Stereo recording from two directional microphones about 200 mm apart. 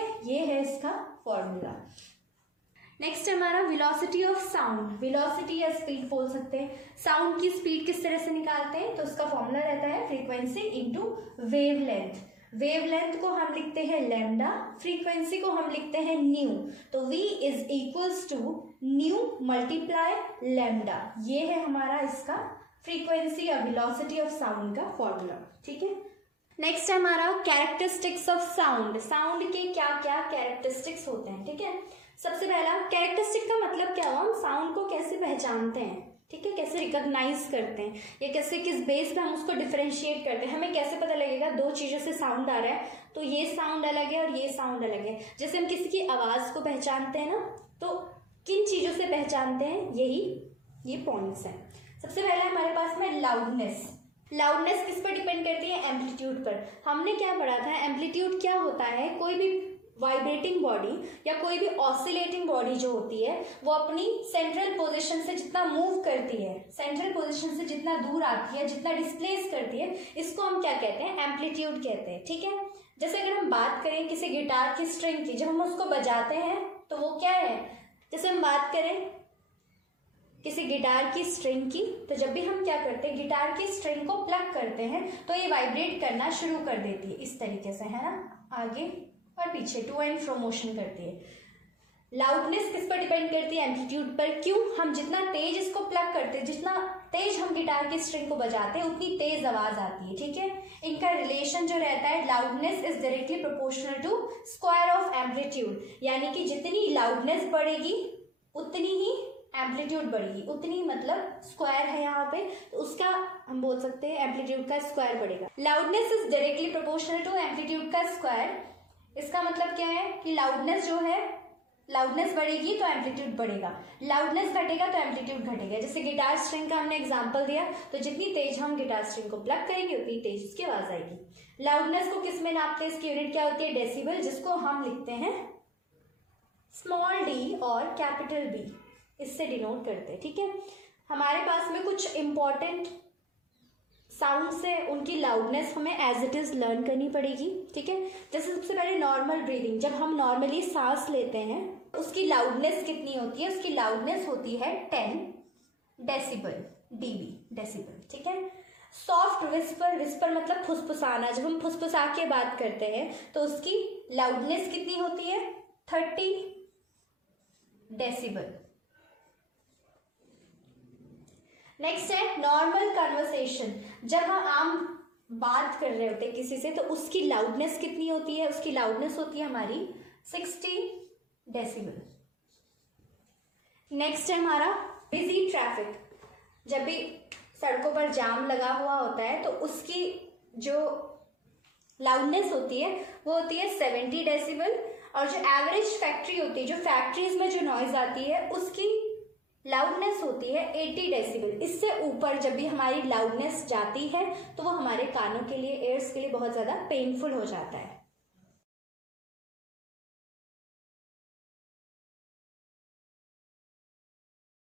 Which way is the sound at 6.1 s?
35° right (ahead or behind).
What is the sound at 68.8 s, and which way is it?
A woman's voice, 30° right (ahead or behind).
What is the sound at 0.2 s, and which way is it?
A woman's voice, 40° right (ahead or behind).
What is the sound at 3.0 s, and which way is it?
A woman's voice, 55° right (ahead or behind).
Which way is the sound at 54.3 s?
35° right (ahead or behind).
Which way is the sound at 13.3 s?
40° right (ahead or behind).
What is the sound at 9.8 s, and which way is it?
A woman's voice, 35° right (ahead or behind).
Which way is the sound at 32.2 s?
35° right (ahead or behind).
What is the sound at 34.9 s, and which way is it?
A woman's voice, 35° right (ahead or behind).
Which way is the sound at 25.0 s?
45° right (ahead or behind).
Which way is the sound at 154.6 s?
15° right (ahead or behind).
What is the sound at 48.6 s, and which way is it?
A woman's voice, 35° right (ahead or behind).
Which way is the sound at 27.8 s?
35° right (ahead or behind).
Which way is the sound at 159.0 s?
25° right (ahead or behind).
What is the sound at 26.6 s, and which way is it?
A woman's voice, 15° right (ahead or behind).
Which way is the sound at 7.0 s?
55° right (ahead or behind).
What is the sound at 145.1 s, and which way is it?
A woman's voice, 30° right (ahead or behind).